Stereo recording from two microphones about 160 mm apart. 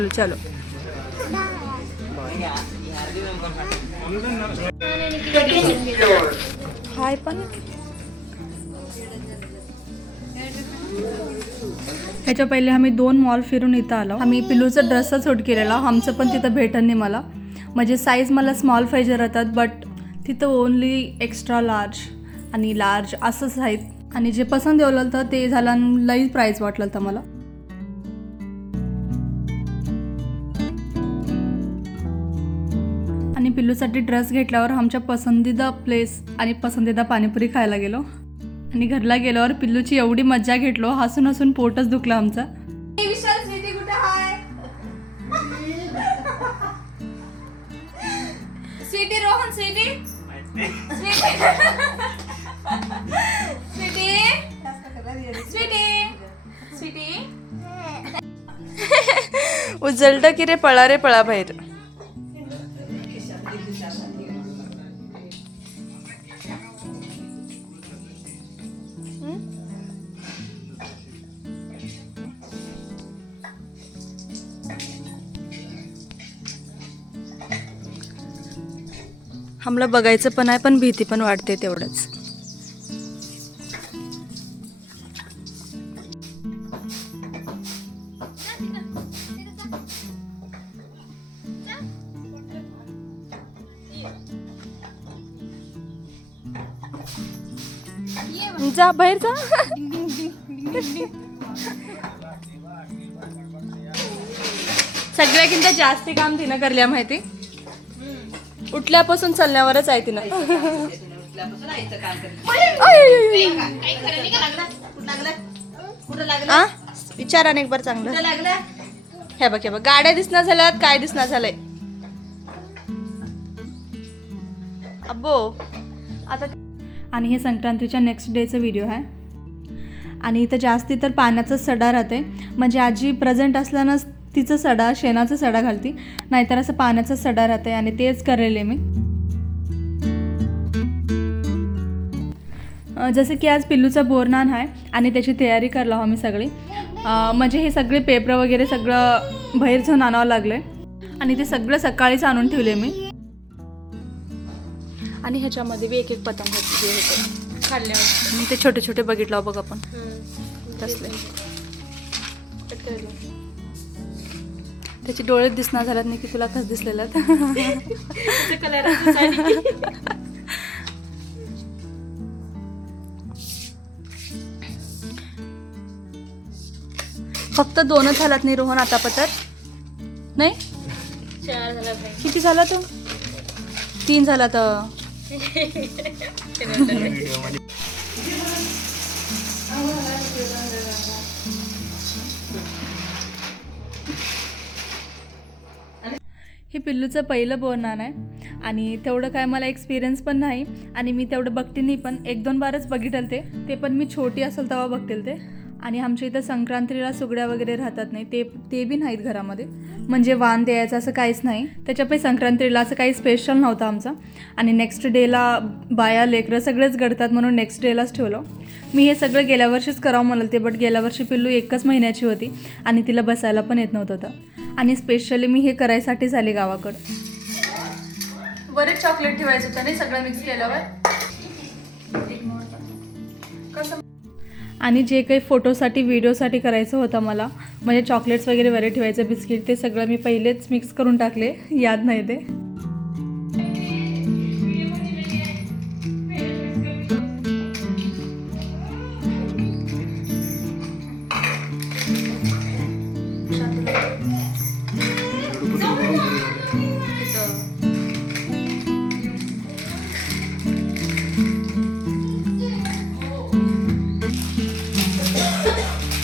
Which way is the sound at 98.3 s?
25° left (ahead or behind).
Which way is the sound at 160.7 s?
20° right (ahead or behind).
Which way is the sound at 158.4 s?
10° right (ahead or behind).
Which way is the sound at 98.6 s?
5° left (ahead or behind).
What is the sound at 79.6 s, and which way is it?
Speech, centre (ahead or behind).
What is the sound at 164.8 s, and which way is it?
A woman's voice, 20° left (ahead or behind).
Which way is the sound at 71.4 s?
Centre (ahead or behind).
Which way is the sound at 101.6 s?
5° left (ahead or behind).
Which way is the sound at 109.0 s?
15° left (ahead or behind).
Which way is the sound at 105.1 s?
Centre (ahead or behind).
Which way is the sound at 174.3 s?
Centre (ahead or behind).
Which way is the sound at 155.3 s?
25° right (ahead or behind).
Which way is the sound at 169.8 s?
Centre (ahead or behind).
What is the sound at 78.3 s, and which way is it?
Music, centre (ahead or behind).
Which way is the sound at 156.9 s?
10° right (ahead or behind).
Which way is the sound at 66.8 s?
Centre (ahead or behind).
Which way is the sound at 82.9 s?
Centre (ahead or behind).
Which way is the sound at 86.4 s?
Centre (ahead or behind).